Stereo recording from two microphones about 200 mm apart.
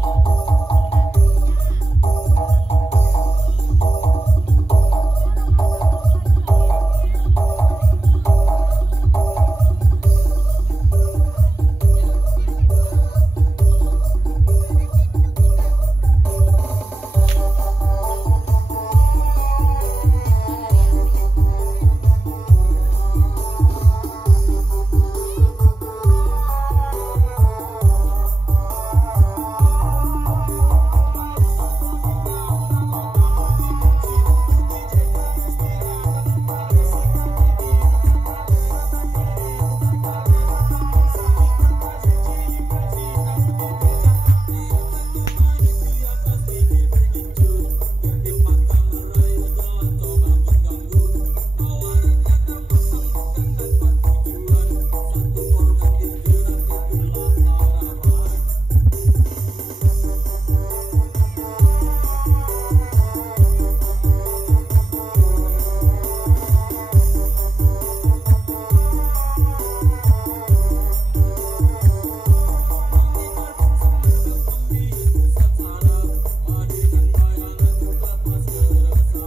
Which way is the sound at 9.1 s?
10° left (ahead or behind).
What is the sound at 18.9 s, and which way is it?
Music, 45° left (ahead or behind).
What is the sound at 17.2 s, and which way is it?
Music, centre (ahead or behind).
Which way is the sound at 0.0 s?
25° left (ahead or behind).